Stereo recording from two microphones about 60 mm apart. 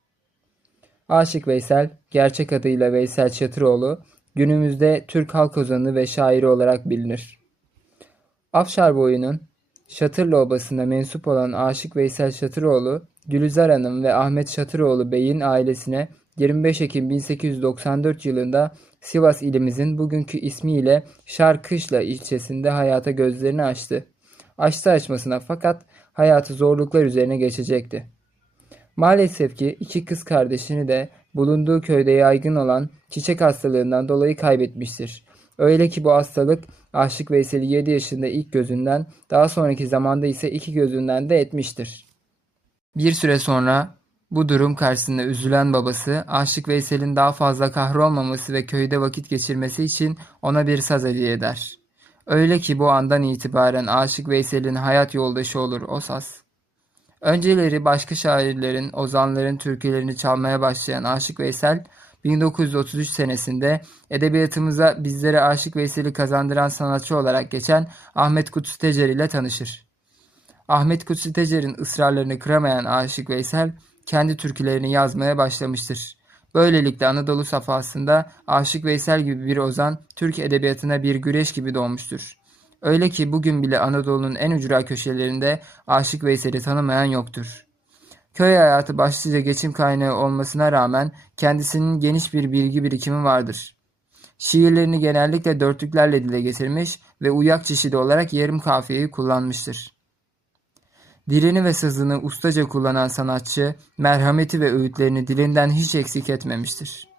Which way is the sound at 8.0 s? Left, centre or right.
Right.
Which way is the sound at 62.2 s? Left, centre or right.
Right.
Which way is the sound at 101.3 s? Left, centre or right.
Right.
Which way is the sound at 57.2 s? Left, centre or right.
Right.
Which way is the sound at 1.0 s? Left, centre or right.
Right.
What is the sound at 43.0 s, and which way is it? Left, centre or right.
Speech, centre.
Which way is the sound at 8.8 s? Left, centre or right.
Right.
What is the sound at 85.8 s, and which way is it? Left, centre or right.
Speech, right.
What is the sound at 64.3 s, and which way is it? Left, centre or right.
Speech, right.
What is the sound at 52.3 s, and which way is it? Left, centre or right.
Speech, right.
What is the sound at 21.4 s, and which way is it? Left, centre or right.
Speech, right.